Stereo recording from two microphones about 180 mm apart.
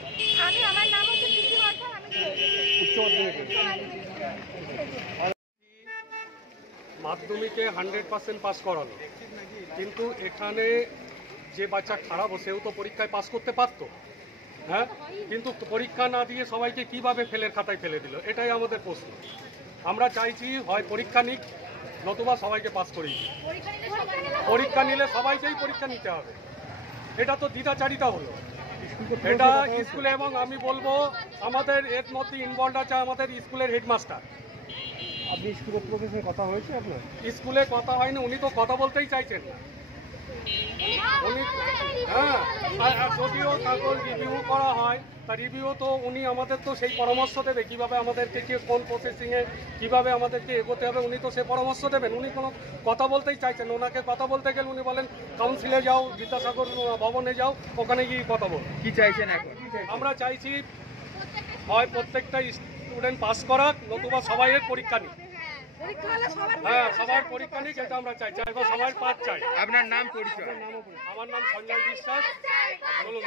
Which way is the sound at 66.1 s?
60° left (ahead or behind).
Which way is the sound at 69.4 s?
55° left (ahead or behind).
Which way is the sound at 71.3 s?
35° right (ahead or behind).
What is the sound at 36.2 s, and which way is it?
Speech, 45° right (ahead or behind).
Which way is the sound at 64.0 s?
40° right (ahead or behind).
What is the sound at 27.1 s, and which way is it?
Speech, 20° right (ahead or behind).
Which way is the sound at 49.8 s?
15° right (ahead or behind).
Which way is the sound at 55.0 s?
20° right (ahead or behind).